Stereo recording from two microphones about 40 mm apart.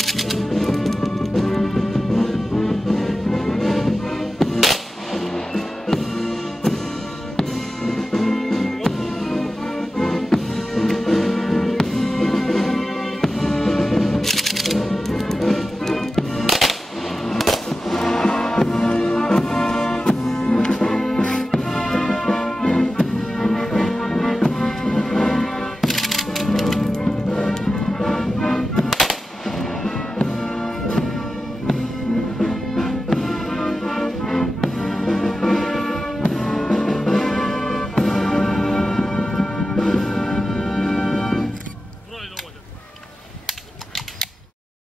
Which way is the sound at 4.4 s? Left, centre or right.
Centre.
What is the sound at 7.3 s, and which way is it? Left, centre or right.
Music, centre.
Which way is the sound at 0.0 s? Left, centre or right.
Centre.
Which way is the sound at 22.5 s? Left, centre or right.
Centre.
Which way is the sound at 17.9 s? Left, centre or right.
Centre.